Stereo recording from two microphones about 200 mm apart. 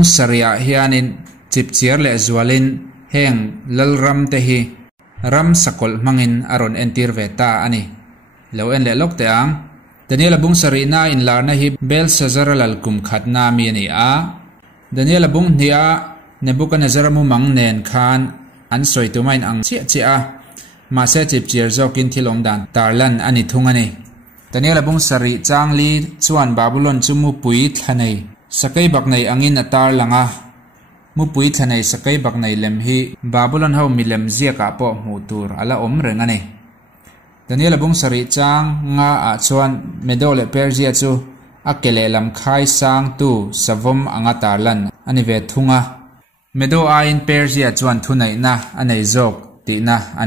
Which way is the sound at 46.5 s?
5° right (ahead or behind).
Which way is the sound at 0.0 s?
20° right (ahead or behind).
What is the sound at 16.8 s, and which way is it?
Speech, 30° right (ahead or behind).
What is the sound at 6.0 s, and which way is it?
A man's voice, 20° right (ahead or behind).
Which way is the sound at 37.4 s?
20° right (ahead or behind).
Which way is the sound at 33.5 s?
10° right (ahead or behind).